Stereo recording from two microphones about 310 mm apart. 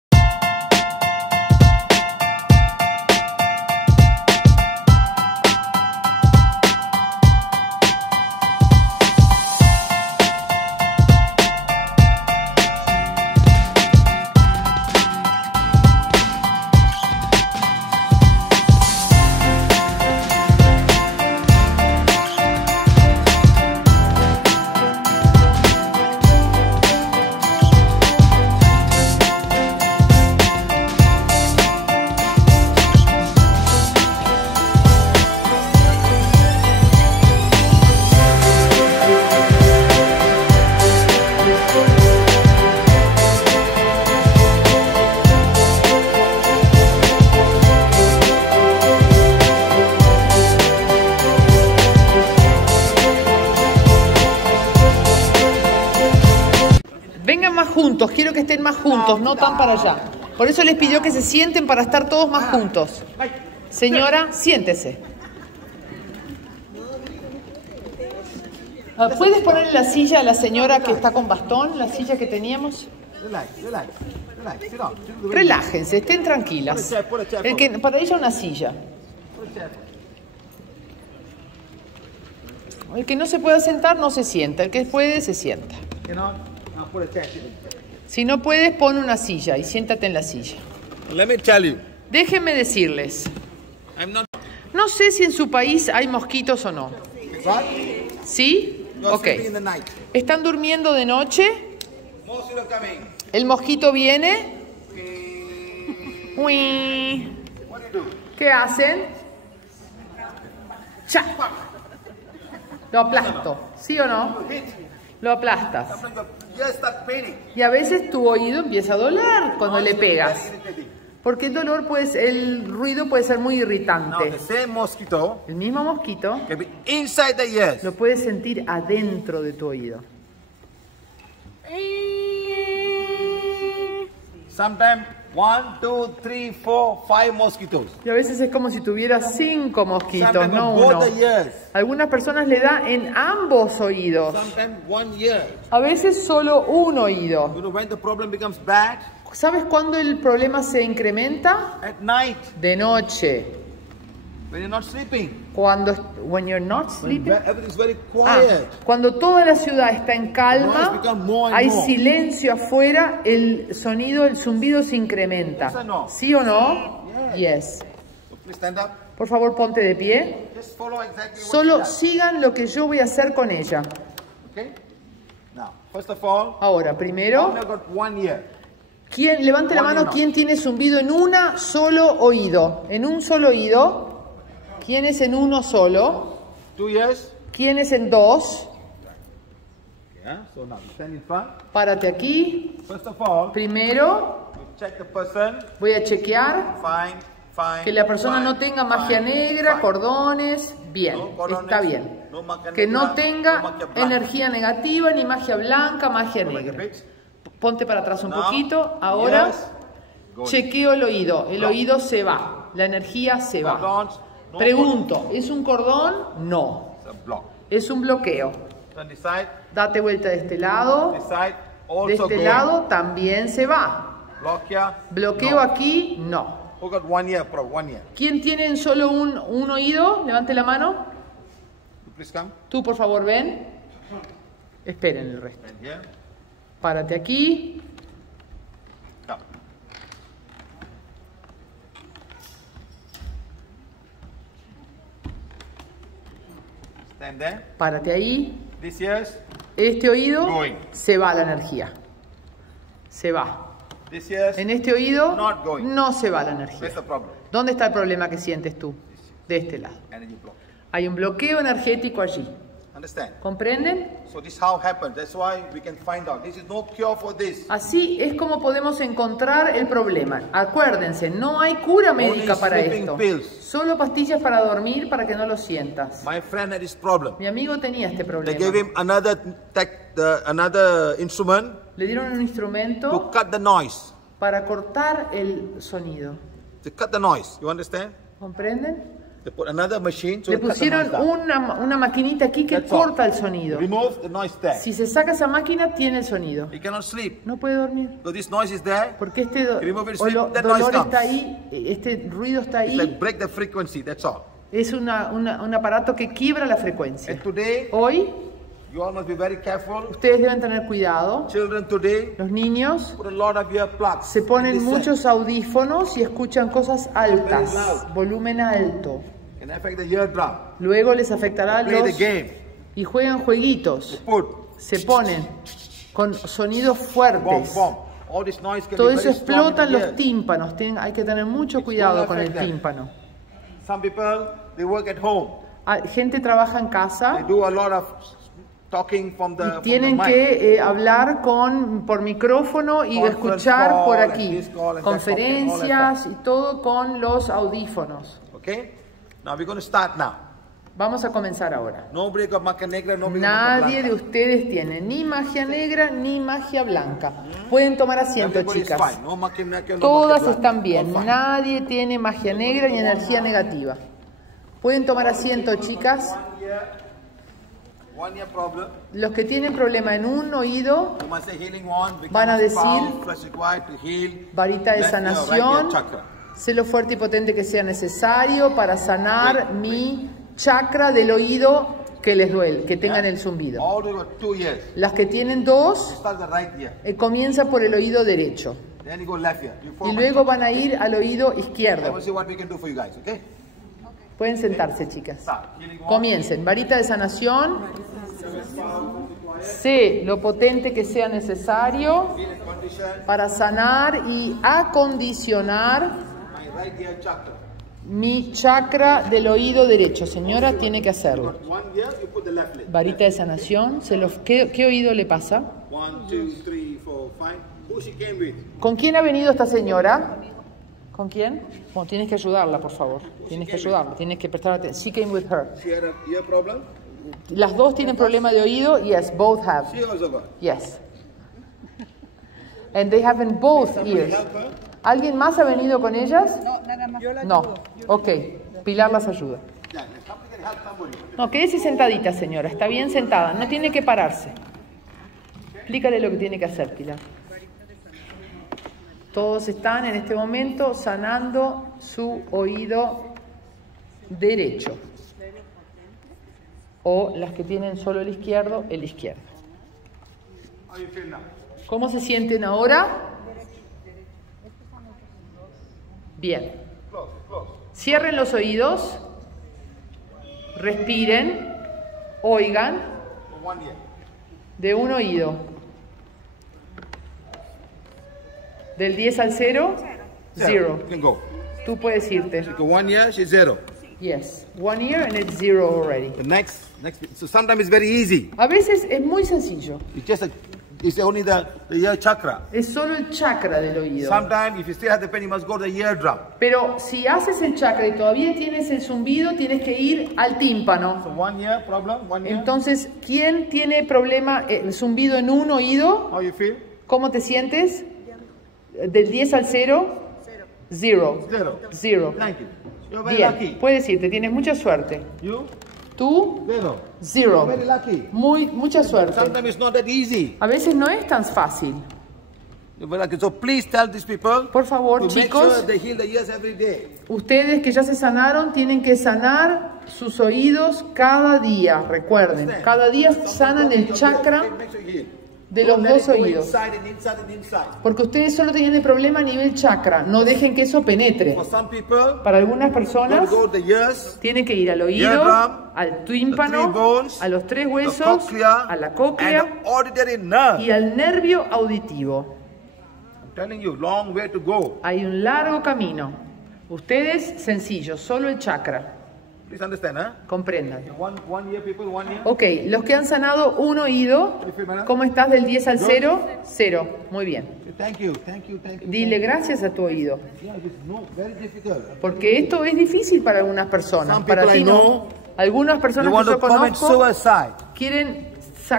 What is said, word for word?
Vengan más juntos, quiero que estén más juntos, no tan para allá. Por eso les pidió que se sienten para estar todos más juntos. Señora, siéntese. ¿Puedes ponerle la silla a la señora que está con bastón? La silla que teníamos. Relájense, estén tranquilas. El que, para ella una silla. El que no se pueda sentar no se sienta, el que puede se sienta. Si no puedes, pon una silla y siéntate en la silla. Let me tell you. Déjenme decirles. I'm not... No sé si en su país hay mosquitos o no. What? ¿Sí? Ok. ¿Están durmiendo de noche? ¿El mosquito viene? Uy. ¿Qué hacen? ¡Cha! Lo aplasto. ¿Sí o no? Lo aplastas. Y a veces tu oído empieza a doler cuando le pegas. Porque el dolor, pues, el ruido puede ser muy irritante. El mismo mosquito lo puedes sentir adentro de tu oído. Sometimes one, two, three, four, five mosquitos. Y a veces es como si tuvieras cinco mosquitos, no uno. Algunas personas le da en ambos oídos. A veces solo un oído. ¿Sabes cuándo el problema se incrementa? De noche. Cuando when you're not sleeping. Ah, cuando toda la ciudad está en calma, hay silencio afuera, el sonido, el zumbido se incrementa. ¿Sí o no? Yes. Por favor, ponte de pie. Solo sigan lo que yo voy a hacer con ella. Ahora, primero, ¿quién, levante la mano quien tiene zumbido en un solo oído. En un solo oído. ¿Quién es en uno solo? ¿Quién es en dos? Párate aquí. Primero, voy a chequear que la persona no tenga magia negra, cordones. Bien, está bien. Que no tenga energía negativa, ni magia blanca, magia negra. Ponte para atrás un poquito. Ahora chequeo el oído. El oído se va. La energía se va. Pregunto, ¿es un cordón? No. Es un bloqueo. Date vuelta de este lado. De este lado también se va. Bloqueo aquí, no. ¿Quién tiene en solo un, un oído? Levante la mano. Tú, por favor, ven. Esperen el resto. Párate aquí. Párate ahí. Este oído se va la energía. Se va. En este oído no se va la energía. ¿Dónde está el problema que sientes tú? De este lado. Hay un bloqueo energético allí. ¿Comprenden? Así es como podemos encontrar el problema. Acuérdense, no hay cura médica para esto. Solo pastillas para dormir para que no lo sientas. Mi amigo tenía este problema. Le dieron un instrumento para cortar el sonido. ¿Comprenden? Le pusieron una, una maquinita aquí que corta el sonido. Si se saca esa máquina, tiene el sonido. No puede dormir. Porque este do dolor está ahí, este ruido está ahí. Es una, una, un aparato que quiebra la frecuencia. Hoy You all must be very careful. Ustedes deben tener cuidado. Children today, los niños put a lot of earplugs se ponen muchos audífonos y escuchan cosas altas, volumen alto. Can affect the eardrum. Luego les afectará los y juegan jueguitos. Se ponen con sonidos fuertes. Bomb, bomb. Todo eso explota en los tímpanos. Tienen, hay que tener mucho cuidado con el tímpano. Some people, they work at home. Gente trabaja en casa. They do a lot of talking from the, y tienen from the que eh, hablar con, por micrófono y escuchar call, por aquí. Conferencias y todo con los audífonos. Okay? Now we're going to start now. Vamos a comenzar ahora. No break of magia negra, no break Nadie de ustedes tiene ni magia negra ni magia blanca. Mm-hmm. Pueden tomar asiento, chicas. No magia negra, no Todas magia están bien. Nadie tiene magia negra ni energía negativa. Pueden tomar asiento, chicas. Los que tienen problema en un oído van a decir varita de sanación. Sé lo fuerte y potente que sea necesario para sanar mi chakra del oído que les duele, que tengan el zumbido. Las que tienen dos, eh, comienza por el oído derecho. Y luego van a ir al oído izquierdo. Pueden sentarse, chicas. Comiencen. Varita de sanación. Sé lo potente que sea necesario para sanar y acondicionar mi chakra del oído derecho. Señora, tiene que hacerlo. Varita de sanación. Se lo, ¿qué, ¿Qué oído le pasa? ¿Con quién ha venido esta señora? ¿Con quién? Bueno, tienes que ayudarla, por favor. Tienes que ayudarla. Tienes que prestar atención. She came with her. Las dos tienen problema de oído. Yes, both have. Yes. And they have in both ears. ¿Alguien más ha venido con ellas? No, nada más. No. Ok. Pilar las ayuda. No, quédese sentadita, señora. Está bien sentada. No tiene que pararse. Explícale lo que tiene que hacer, Pilar. Todos están en este momento sanando su oído derecho. O las que tienen solo el izquierdo, el izquierdo. ¿Cómo se sienten ahora? Bien. Cierren los oídos. Respiren. Oigan. De un oído. Del diez al cero, zero. Tú puedes irte. One year, she's zero. Yes, one year and it's zero already. The next, next. So sometimes it's very easy. A veces es muy sencillo. It's just a, it's only the, the ear chakra. Es solo el chakra del oído. Sometimes if you still have the pain, you must go to the eardrum. Pero si haces el chakra y todavía tienes el zumbido, tienes que ir al tímpano. So one year problem, one year. Entonces, ¿quién tiene problema el zumbido en un oído? How you feel? ¿Cómo te sientes? Del diez al cero, zero. Zero. Zero. Thank you. You're very Bien, lucky. Puedes irte, tienes mucha suerte. You? Tú, zero. Zero. You're very lucky. Muy, mucha suerte. Sometimes it's not that easy. A veces no es tan fácil. You're very lucky. So please tell these people, por favor, to chicos, make sure they heal the ears every day. Ustedes que ya se sanaron tienen que sanar sus oídos cada día. Recuerden, cada día sanan el chakra de los dos oídos. Porque ustedes solo tienen el problema a nivel chakra. No dejen que eso penetre. Para algunas personas tienen que ir al oído, al tímpano, a los tres huesos, a la cóclea y al nervio auditivo. Hay un largo camino. Ustedes, sencillo, solo el chakra. Please understand, huh? Comprendan. One, one year people, one year. Ok, los que han sanado un oído, ¿cómo estás del diez al cero? Cero. Muy bien. Thank you, thank you, thank you. Dile gracias a tu oído. Porque esto es difícil para algunas personas. Para ti no. Algunas personas que yo conozco quieren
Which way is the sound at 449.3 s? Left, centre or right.
Centre.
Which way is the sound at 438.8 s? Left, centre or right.
Centre.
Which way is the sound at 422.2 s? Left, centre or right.
Right.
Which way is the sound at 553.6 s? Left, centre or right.
Centre.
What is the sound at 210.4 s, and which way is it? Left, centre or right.
A man's voice, centre.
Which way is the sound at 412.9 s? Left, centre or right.
Centre.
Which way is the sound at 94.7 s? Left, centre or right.
Centre.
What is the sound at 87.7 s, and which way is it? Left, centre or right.
A woman's voice, centre.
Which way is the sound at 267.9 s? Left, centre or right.
Centre.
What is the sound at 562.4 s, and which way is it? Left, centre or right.
A woman's voice, centre.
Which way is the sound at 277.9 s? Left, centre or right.
Centre.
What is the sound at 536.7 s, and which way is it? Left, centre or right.
A woman's voice, left.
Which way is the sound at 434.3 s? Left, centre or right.
Left.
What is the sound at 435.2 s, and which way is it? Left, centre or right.
A man's voice, centre.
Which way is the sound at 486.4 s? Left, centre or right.
Left.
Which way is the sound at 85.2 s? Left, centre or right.
Right.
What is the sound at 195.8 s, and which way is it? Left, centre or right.
Speech, centre.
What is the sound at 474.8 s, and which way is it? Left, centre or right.
Speech, centre.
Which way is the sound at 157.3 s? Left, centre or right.
Right.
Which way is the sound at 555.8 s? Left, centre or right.
Centre.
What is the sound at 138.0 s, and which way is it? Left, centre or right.
A man's voice, centre.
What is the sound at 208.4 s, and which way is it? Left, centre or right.
A man's voice, left.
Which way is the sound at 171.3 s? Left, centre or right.
Centre.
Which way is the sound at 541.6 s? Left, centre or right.
Left.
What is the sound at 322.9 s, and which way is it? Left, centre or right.
A man's voice, centre.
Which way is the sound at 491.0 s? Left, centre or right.
Centre.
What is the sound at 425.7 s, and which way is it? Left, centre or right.
A man's voice, left.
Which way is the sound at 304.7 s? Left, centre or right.
Centre.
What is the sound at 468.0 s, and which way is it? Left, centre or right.
A woman's voice, centre.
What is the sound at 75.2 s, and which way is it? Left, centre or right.
A woman's voice, centre.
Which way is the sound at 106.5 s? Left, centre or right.
Centre.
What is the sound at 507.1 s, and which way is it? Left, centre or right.
A woman's voice, centre.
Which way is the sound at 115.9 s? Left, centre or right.
Centre.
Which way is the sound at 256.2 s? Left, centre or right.
Centre.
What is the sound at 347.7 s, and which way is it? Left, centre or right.
A man's voice, centre.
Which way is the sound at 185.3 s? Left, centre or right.
Centre.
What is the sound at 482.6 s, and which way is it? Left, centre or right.
Speech, left.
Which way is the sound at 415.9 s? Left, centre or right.
Left.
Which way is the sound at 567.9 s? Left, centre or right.
Right.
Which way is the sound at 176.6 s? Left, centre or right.
Centre.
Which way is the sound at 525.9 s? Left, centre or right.
Left.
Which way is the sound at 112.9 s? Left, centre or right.
Centre.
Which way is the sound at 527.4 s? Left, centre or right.
Centre.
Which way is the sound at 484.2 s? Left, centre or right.
Centre.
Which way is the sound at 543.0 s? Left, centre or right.
Left.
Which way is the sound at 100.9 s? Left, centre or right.
Right.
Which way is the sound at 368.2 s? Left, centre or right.
Centre.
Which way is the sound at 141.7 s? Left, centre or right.
Centre.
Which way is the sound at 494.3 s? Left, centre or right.
Centre.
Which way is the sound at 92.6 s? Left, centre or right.
Centre.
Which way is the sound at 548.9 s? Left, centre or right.
Centre.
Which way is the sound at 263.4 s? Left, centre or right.
Centre.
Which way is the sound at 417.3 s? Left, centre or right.
Left.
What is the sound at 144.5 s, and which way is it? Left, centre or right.
A man's voice, left.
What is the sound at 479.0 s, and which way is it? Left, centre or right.
Speech, centre.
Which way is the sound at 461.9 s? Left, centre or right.
Centre.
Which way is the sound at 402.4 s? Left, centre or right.
Centre.